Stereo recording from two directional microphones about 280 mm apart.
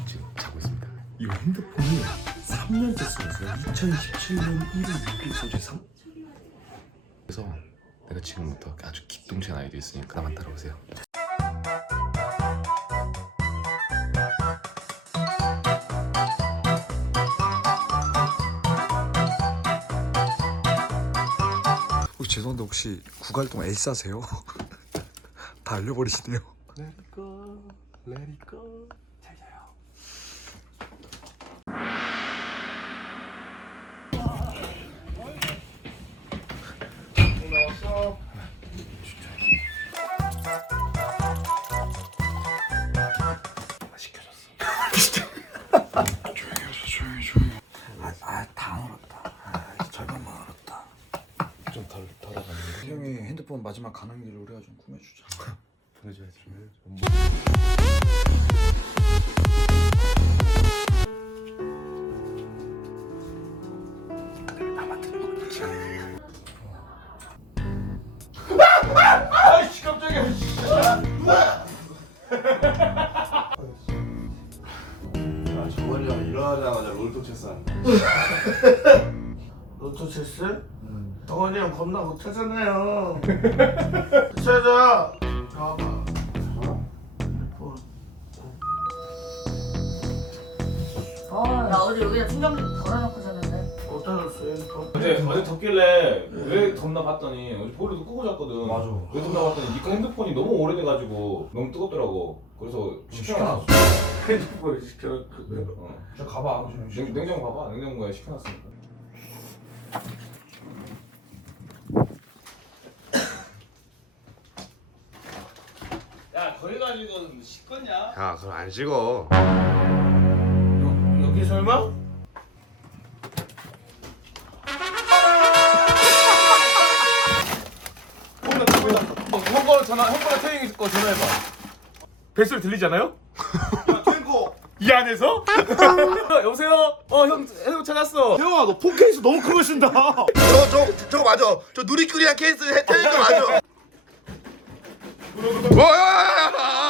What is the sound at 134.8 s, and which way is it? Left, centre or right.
Speech, centre.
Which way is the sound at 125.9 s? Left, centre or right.
Centre.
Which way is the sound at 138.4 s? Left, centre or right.
Right.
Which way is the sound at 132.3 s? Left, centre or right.
Centre.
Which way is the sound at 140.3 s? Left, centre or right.
Centre.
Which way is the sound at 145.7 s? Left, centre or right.
Centre.